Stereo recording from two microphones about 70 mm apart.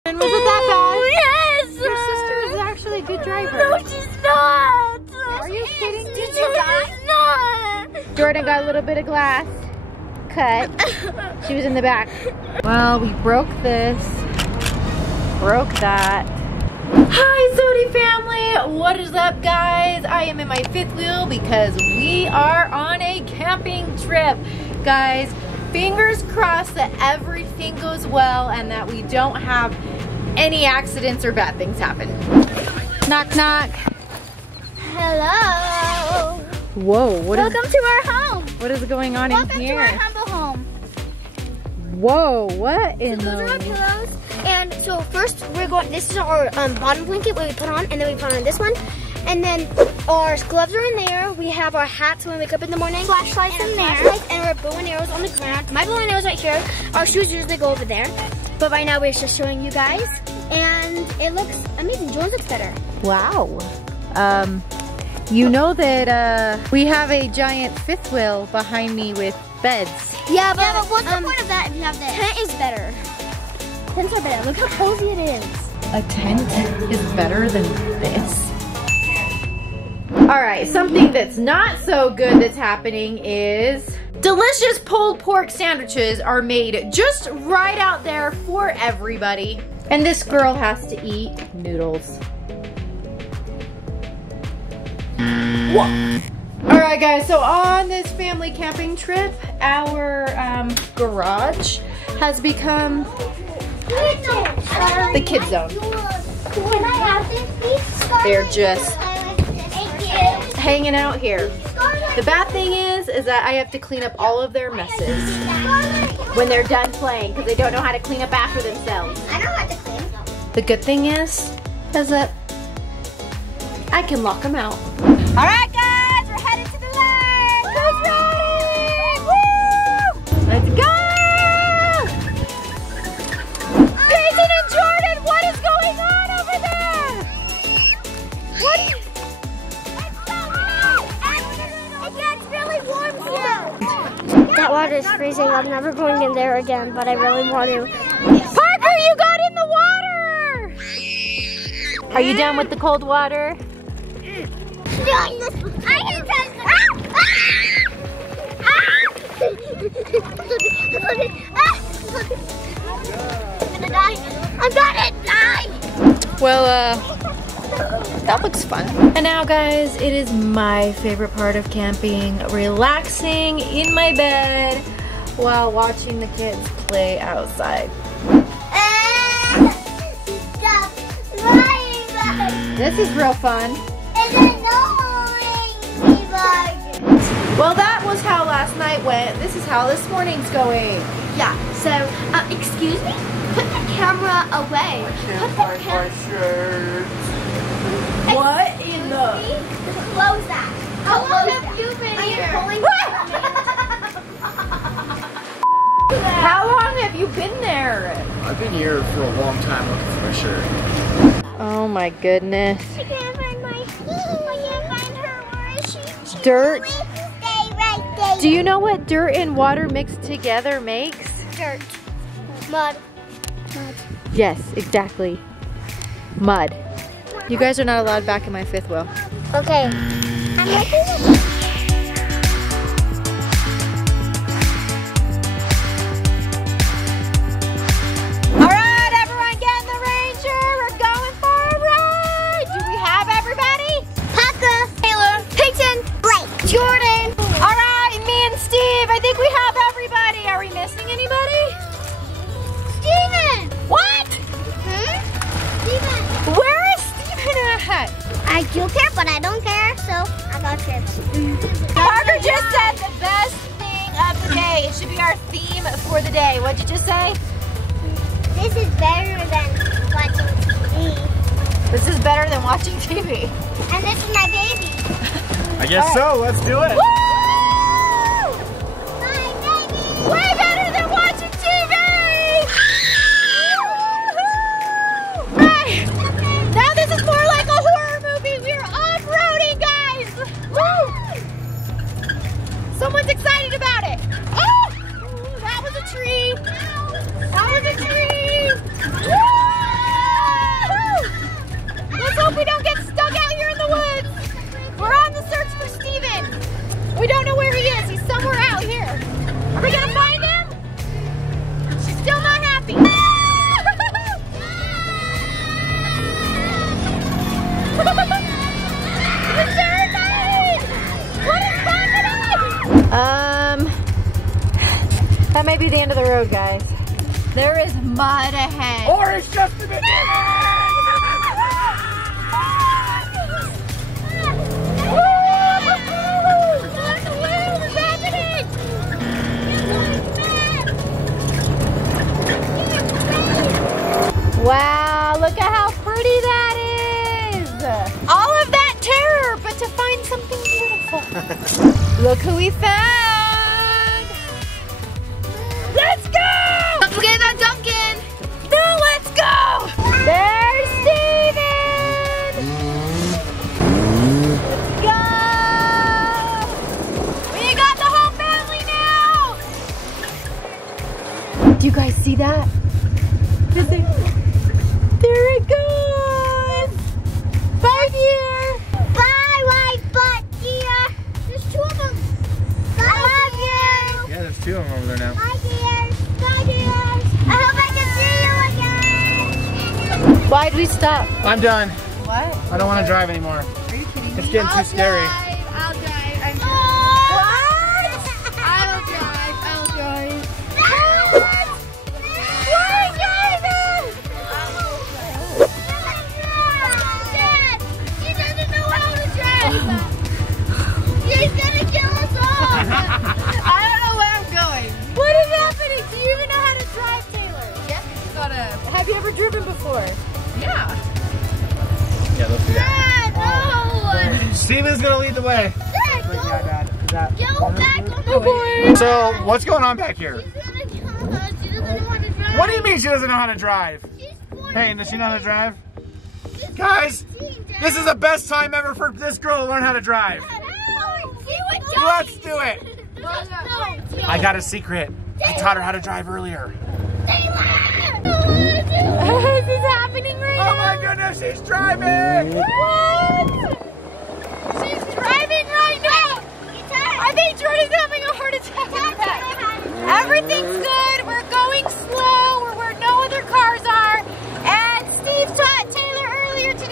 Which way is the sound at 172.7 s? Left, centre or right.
Centre.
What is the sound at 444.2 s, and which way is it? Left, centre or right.
Speech, left.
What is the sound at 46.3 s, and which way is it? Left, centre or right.
Speech, centre.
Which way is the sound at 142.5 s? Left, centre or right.
Right.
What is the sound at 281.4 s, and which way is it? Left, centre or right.
Music, centre.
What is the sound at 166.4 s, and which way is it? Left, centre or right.
Speech, centre.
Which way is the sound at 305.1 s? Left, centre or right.
Centre.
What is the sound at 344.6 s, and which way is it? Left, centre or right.
Child singing, centre.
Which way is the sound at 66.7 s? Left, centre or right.
Right.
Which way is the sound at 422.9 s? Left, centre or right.
Centre.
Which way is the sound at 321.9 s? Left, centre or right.
Centre.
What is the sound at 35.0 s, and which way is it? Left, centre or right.
Speech, right.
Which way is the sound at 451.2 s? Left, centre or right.
Right.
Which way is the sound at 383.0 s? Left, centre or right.
Left.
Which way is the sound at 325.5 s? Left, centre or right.
Right.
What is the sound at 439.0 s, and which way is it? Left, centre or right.
Speech, right.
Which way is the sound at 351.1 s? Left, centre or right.
Centre.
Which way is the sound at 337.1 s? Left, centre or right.
Right.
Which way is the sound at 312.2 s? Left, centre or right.
Centre.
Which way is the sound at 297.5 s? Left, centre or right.
Right.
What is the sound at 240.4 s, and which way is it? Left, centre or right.
Music, left.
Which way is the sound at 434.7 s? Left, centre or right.
Left.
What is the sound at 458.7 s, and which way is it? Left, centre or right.
A child's voice, centre.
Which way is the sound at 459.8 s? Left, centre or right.
Centre.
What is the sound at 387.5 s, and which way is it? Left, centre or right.
Vehicle, left.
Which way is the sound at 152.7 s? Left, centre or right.
Centre.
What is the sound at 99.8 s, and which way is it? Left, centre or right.
Speech, centre.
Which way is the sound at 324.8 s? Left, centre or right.
Right.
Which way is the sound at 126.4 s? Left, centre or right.
Left.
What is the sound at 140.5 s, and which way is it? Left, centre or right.
Music, right.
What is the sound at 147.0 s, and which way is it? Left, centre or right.
Speech, left.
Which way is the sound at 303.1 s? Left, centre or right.
Centre.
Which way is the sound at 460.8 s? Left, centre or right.
Centre.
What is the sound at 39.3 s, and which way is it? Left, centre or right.
Speech, right.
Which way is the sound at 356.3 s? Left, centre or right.
Centre.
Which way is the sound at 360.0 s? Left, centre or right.
Left.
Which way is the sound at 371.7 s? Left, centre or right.
Right.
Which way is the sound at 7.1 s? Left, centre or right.
Left.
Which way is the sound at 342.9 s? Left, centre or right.
Right.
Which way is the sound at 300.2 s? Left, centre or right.
Right.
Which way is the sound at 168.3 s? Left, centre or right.
Centre.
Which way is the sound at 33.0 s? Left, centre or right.
Right.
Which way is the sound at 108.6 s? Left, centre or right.
Centre.